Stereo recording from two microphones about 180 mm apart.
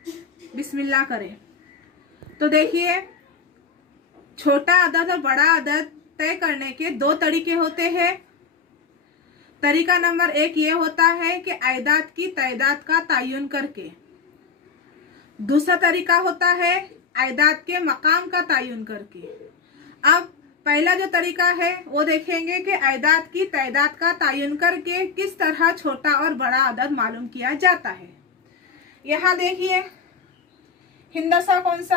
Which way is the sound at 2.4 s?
60° right (ahead or behind).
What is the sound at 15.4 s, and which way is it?
A woman's voice, 60° right (ahead or behind).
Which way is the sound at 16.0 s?
60° right (ahead or behind).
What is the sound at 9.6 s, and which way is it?
A woman's voice, 60° right (ahead or behind).